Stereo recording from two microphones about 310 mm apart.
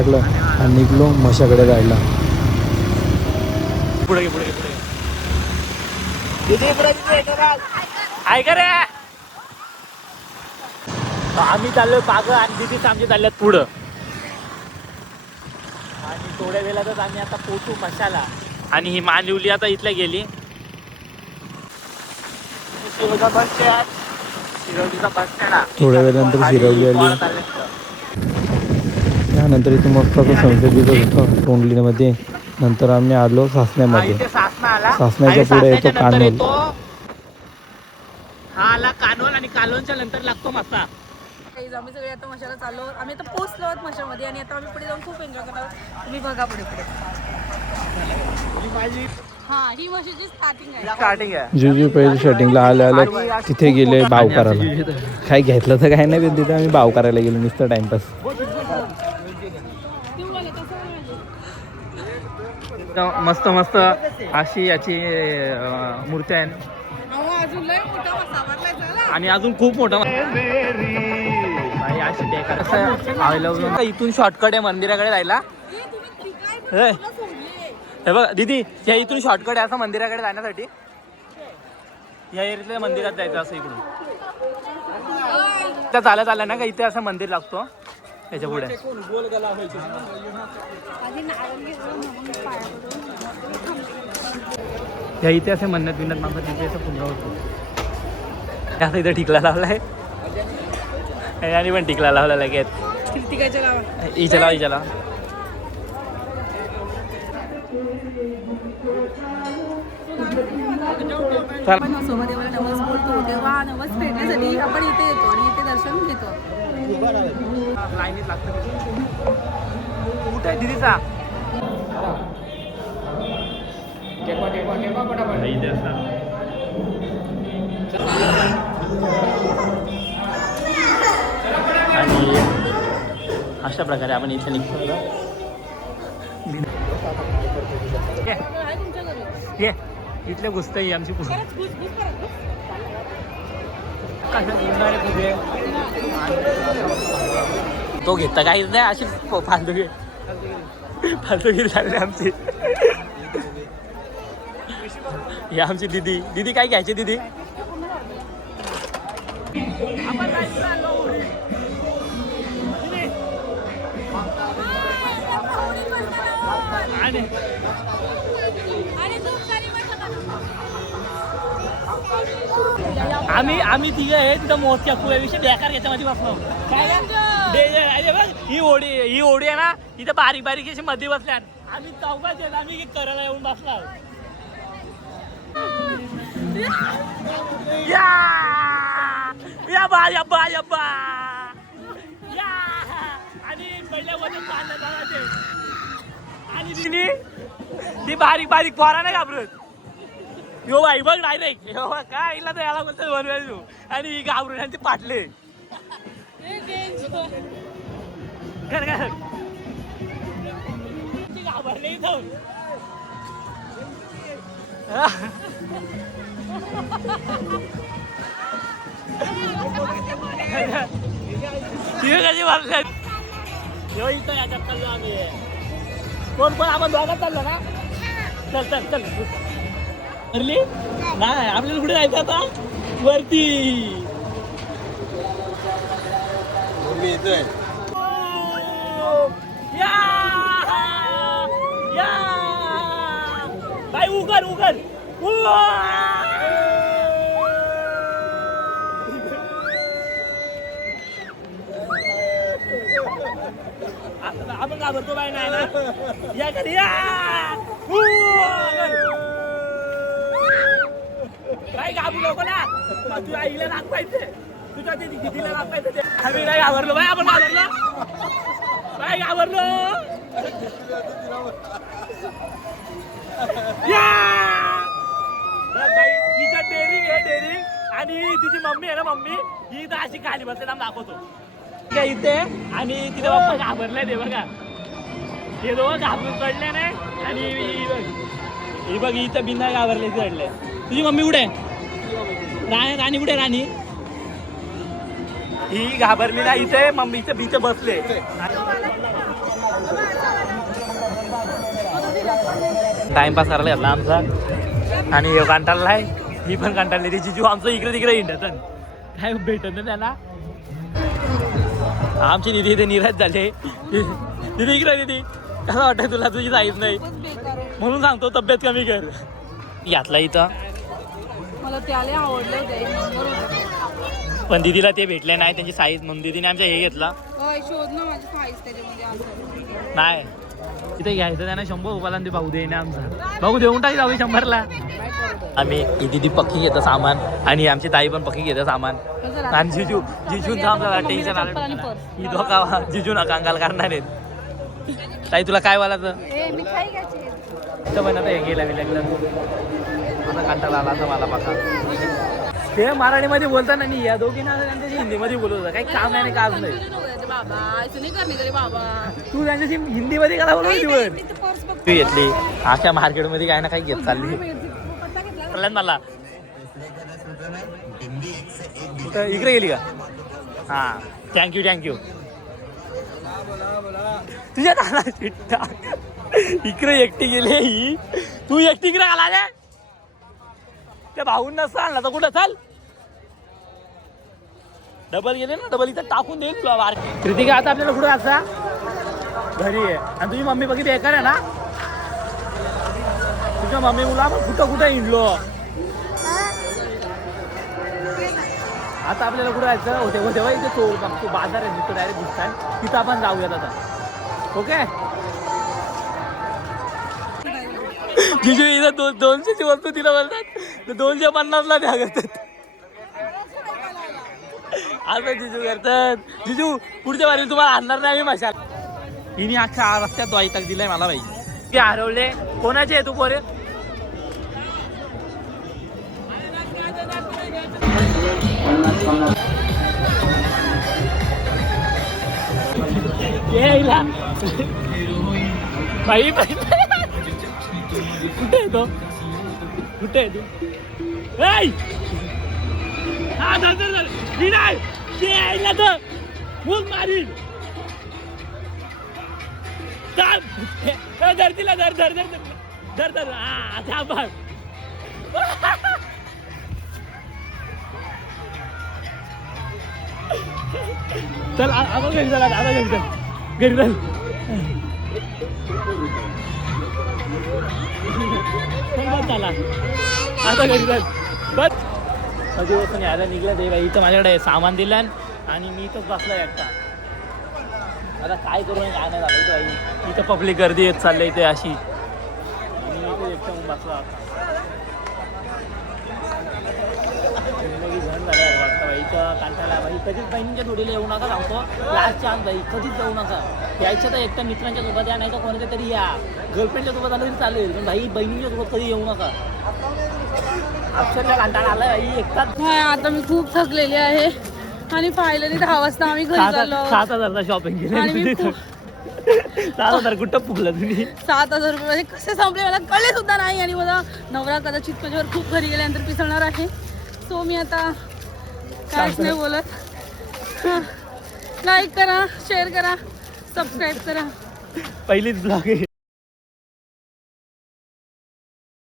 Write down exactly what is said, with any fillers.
आणि निघलो म्हशाकडे जायला. पुढे पुढे ऐका रे, आम्ही चाललोय पागं आणि दिदीच आमचे चालल्यात पुढं. आणि थोड्या वेळातच आम्ही आता पोचू मशाला. आणि ही मानिवली आता इथल्या गेली. थोड्या वेळानंतर शिरवली आली. त्यानंतर इथे मस्त संसदेचं होतं तोंडलीमध्ये. नंतर आम्ही आलो सासण्यामध्ये. सासण्याच्या पुढे येतो कानोल. हा आला कानोल आणि कानोलच्या नंतर लागतो मसा. आम्ही सगळे आता मशाला चाललो. आम्ही आता पोहोचलो आहोत मशामध्ये आणि आता आम्ही पुढे जाऊन खूप एन्जॉय करणार. तुम्ही बघा पुढे पुढे. हा ही मशाची स्टार्टिंग आहे. स्टार्टिंग आहे. जुजू पहिले शूटिंगला आले आले तिथे गेले भाव करायला. काय घेतलं तर काय नाही, पण तिथे आम्ही भाव करायला गेलो नुसतं टाइमपास. मस्त मस्त अशी याची मूर्ती आहे आणि अजून खूप मोठा इथून शॉर्टकट आहे मंदिराकडे जायला. हे बघ दीदी, ह्या इथून शॉर्टकट आहे असं मंदिराकडे जाण्यासाठी. या एरियातल्या मंदिरात जायचं असं इकडून. त्या चालत आल्या ना का इथे असं मंदिर लागतो याच्या पुढे. या इथे असे मन्नत बिन्नत मागत तिथे असं पुनरा होतो. आता इथे टिकला लावलाय आणि पण टिकला लावला लगेच. इथे लाव इथे लाव. सोमदेवाला नवस बोलतो तेव्हा नवस फेडण्यासाठी आपण इथे येतो आणि इथे दर्शन घेतो. लाईनीत लागतं. कुठे आहे दिदीचा? आणि अशा प्रकारे आपण इथे निघतो. इथले घुसत ही आमची पुढे तो घेता काहीच नाही. अशी फालतूगिरी फालतूगिरी झाली आमची. ही आमची दिदी. दिदी काय घ्यायची दिदी? आम्ही आम्ही तिघं आहे तिथं मोठ्या कुळ्याविषयी बेकार याच्यामध्ये बसलो. काय बघ ही ओढी ही ओढी आहे ना, इथं बारीक बारीक अशी मध्ये बसल्या. आम्ही चौकात येत आम्ही करायला येऊन बसला. या या बा या बा या बा या. आणि पहिल्या वजन काढलं जाते आणि तिने ती बारीक बारीक पोरा नाही घाबरत. यो बाई बघ डायरेक्ट काय इला तर याला बोलतो बनवायचो आणि घाबरून आणि ते पाटले. घाबरले इथं. कशी मारले इथं याच्यात चाललो आम्ही. कोण कोण आपण दोघात चाललो ना. चल चल चल नाही आपल्याला कुठे जायचं आता वरती. येतोय बाई उघड उघड. आपण घाबरतो बाई नाही ना. या घरी या काय घाबरू नको ना. तुझ्या आईला राग पाहिजे, तुझ्या दिदीला राग पाहिजे. आम्ही नाही घाबरलो बाई. आपण घाबरलो काय घाबरलो. तिच्या डेअरिंग आहे डेअरिंग. आणि तिची मम्मी आहे ना मम्मी ही तर अशी खाली बसते दाखवतो. इथे आणि तिथे बाप्पा घाबरलाय ते बघा, हे दोघं घाबरून चढले नाही आणि ही बघ इथं बिना घाबरले चढले. तुझी मम्मी कुठे राणी? राणी कुठे? राणी ही घाबरली ना इथे मम्मीच्या भीत बसले. टाइमपास करायला घातला आमचा आणि कंटाळलाय, ही पण कंटाळली. त्याची जीव आमचं इकडे तिकडे हिंडत काय भेटत ना त्यांना. आमची दिदी इथे निराश झाले. दिदी इकडे दिदी कसं वाटतं तुला? तुझी जाईच नाही म्हणून सांगतो तब्येत कमी कर. घातला इथं मला त्याला आवडलं पण दिदीला ते भेटले नाही त्यांची साईज म्हणून दिदीने आमच्या हे घेतला. नाही इथे घ्यायचं त्यांना शंभर रुपयाला ते भाऊ दे ना आमचा भाऊ देऊन टाक जाऊ शंभरला. आम्ही दिदी पक्की घेतं सामान आणि आमची ताई पण पक्की घेतं सामान आणि जिजू जिजूंचा आमचा टेन्शन आलं ही धोका जिजू ना कांगाल करणार आहेत. ताई तुला काय बोलायचं? पण आता हे गेला मी लग्न आता कंटाळा आला तर मला बघा. ते मराठीमध्ये बोलताना नाही या दोघींना त्यांच्याशी हिंदीमध्ये बोलत होता काही काम नाही काम नाही. तू त्यांच्याशी हिंदीमध्ये करा बोलत तू घेतली अशा मार्केटमध्ये काय ना काही घेत चालली मला. इकडे गेली का? हा थँक्यू थँक्यू. तुझ्या दादा चिट्टा इकडे एकटी गेली ही. तू एकटी इकडे आला रे त्या भाऊंना सांगला तर कुठं चाल डबल गेले ना डबल इथं टाकून देईल तुला वार. कृतिका आता आपल्याला कुठं असा घरी आहे आणि तुझी मम्मी बघितली एका आहे ना तुझ्या मम्मी मुला आपण कुठं कुठं हिंडलो. आता आपल्याला कुठं जायचं होते होते इथे तो तू बाजार आहे तिथं डायरेक्ट दिसताय तिथं आपण जाऊयात आता. ओके जिजू इथं दो दोनशेची वस्तू तिला बोलतात दोनशे पन्नासला द्या करतात. आता जिजू करतात जिजू पुढच्या वारी तुम्हाला आणणार नाही मशाल. हिने अख्खा रस्त्यात द्वायताक दिलाय मला बाई. ते हरवले कोणाचे आहे तू पोरे? बाई बाई कुठे आहे तो? कुठे आहे तू? हा नाही ते यायला तर मूग मारील. धर तिला धर धर धर धर धर हा थांबा. चल आपण घरी चला आता घरी चल घरी चल. चला आता घरी चल बस. कधीपासून यायला निघलं ते बाई इथं माझ्याकडे सामान दिलं आणि मी इथंच बसलो एकटा. आता काय करू काय नाही झालं इथं बाई. इथं पब्लिक गर्दी येत चालली इथे अशी आणि इथे एकटा म्हणून बसला. झण झालं वाटतं बाई इथं कांठाला बाई. कधीच बहिणींच्या जोडीला येऊ नका सांगतो लास्ट चान्स बाई कधीच जाऊ नका. यायच्या तर एकटा मित्रांच्या सोबत या नाही तर कोणाच्या तरी या गर्लफ्रेंडच्या सोबत आलं तरी चालेल पण भाई बहिणीच्या सोबत कधी येऊ नका. अक्षरशः कंटाळा आला बाई एकटाच. आता मी खूप थकलेली आहे आणि फायनली दहा वाजता आम्ही घरी चाललो. सात हजारला शॉपिंग केली. सात हजार कुठं फुकलं तुम्ही? सात हजार रुपये म्हणजे कसे संपले मला कळले सुद्धा नाही. आणि मला नवरा कदाचित माझ्यावर खूप घरी गेल्यानंतर पिसळणार आहे. सो मी आता काहीच नाही बोलत. लाईक करा शेअर करा सबस्क्राईब करा. पहिलीच ब्लॉग आहे.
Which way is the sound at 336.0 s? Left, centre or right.
Centre.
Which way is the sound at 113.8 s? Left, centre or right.
Centre.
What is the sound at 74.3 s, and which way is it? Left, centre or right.
A man's voice, centre.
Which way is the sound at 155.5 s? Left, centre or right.
Centre.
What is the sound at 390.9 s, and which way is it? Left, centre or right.
Speech, centre.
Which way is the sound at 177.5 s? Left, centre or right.
Right.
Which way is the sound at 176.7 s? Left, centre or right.
Centre.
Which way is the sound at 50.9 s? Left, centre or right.
Centre.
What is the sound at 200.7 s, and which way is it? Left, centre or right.
A man's voice, centre.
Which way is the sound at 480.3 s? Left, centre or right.
Centre.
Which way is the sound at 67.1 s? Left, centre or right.
Left.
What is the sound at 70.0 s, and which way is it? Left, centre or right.
Music, centre.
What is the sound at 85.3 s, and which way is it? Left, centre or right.
Chatter, left.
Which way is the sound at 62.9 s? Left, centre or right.
Centre.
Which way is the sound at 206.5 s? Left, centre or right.
Right.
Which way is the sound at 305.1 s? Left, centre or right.
Centre.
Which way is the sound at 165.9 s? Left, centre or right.
Centre.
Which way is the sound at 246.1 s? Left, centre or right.
Left.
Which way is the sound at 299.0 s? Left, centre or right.
Centre.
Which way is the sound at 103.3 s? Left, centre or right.
Right.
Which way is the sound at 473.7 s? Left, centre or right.
Right.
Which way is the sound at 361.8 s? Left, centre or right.
Centre.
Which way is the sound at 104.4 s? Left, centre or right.
Centre.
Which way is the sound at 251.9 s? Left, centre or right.
Centre.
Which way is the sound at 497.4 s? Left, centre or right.
Centre.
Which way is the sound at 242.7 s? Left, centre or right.
Centre.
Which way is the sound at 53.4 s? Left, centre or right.
Centre.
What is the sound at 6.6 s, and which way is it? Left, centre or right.
Speech, left.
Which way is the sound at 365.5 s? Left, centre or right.
Centre.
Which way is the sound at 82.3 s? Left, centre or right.
Centre.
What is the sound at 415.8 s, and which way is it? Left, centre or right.
A man's voice, centre.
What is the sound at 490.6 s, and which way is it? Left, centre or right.
A man's voice, centre.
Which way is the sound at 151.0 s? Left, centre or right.
Centre.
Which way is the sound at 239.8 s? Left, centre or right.
Centre.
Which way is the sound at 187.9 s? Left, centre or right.
Centre.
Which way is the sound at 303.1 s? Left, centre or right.
Centre.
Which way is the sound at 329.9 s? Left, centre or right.
Left.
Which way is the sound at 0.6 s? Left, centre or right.
Centre.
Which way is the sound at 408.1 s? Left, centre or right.
Centre.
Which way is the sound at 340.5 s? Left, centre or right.
Centre.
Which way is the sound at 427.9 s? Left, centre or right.
Centre.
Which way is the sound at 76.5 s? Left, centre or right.
Left.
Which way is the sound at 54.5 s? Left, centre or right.
Centre.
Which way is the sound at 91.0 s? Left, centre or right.
Left.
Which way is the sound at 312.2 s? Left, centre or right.
Centre.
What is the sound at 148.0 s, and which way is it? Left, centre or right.
Speech, centre.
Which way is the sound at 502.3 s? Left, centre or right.
Centre.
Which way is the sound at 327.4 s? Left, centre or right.
Left.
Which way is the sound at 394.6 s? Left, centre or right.
Centre.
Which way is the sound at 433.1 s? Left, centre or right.
Centre.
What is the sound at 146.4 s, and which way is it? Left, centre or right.
Speech, centre.